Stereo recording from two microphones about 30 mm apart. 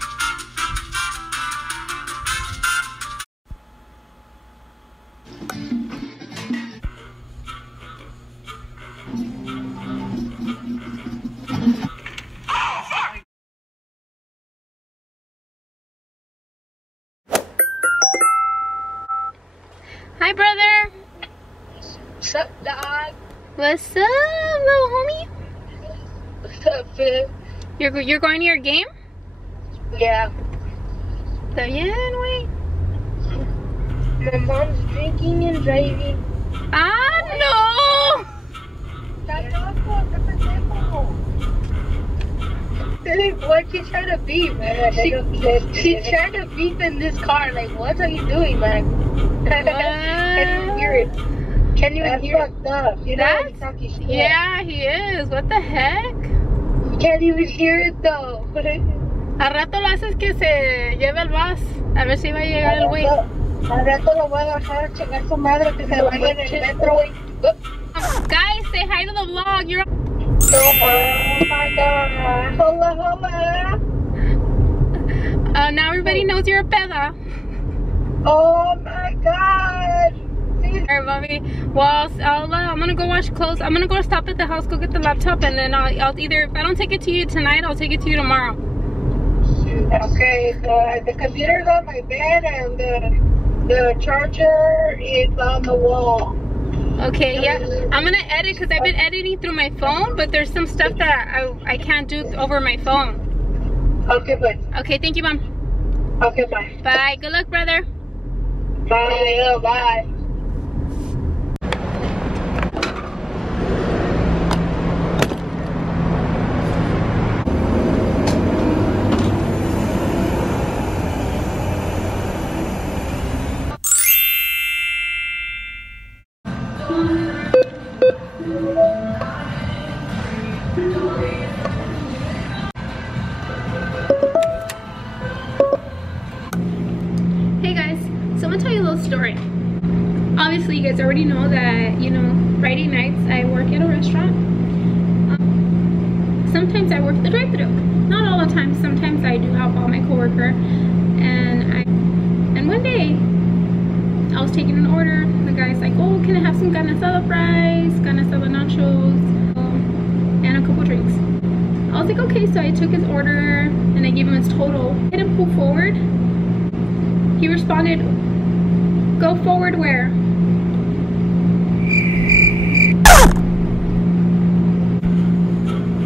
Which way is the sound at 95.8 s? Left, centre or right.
Right.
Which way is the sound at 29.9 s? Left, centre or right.
Right.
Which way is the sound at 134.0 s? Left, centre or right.
Centre.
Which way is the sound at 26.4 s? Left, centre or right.
Right.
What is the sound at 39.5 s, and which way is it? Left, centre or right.
Speech, centre.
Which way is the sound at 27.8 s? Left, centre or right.
Centre.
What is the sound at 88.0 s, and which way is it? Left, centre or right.
Vehicle, centre.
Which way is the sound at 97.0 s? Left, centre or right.
Centre.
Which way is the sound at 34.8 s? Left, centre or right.
Centre.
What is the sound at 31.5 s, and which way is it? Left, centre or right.
Speech, centre.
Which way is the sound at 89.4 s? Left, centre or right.
Right.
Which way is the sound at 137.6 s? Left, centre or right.
Centre.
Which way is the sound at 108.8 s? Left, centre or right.
Centre.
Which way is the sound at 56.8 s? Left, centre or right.
Right.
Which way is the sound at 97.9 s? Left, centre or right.
Centre.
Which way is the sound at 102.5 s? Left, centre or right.
Centre.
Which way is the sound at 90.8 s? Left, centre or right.
Right.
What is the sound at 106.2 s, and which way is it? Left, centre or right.
Speech, right.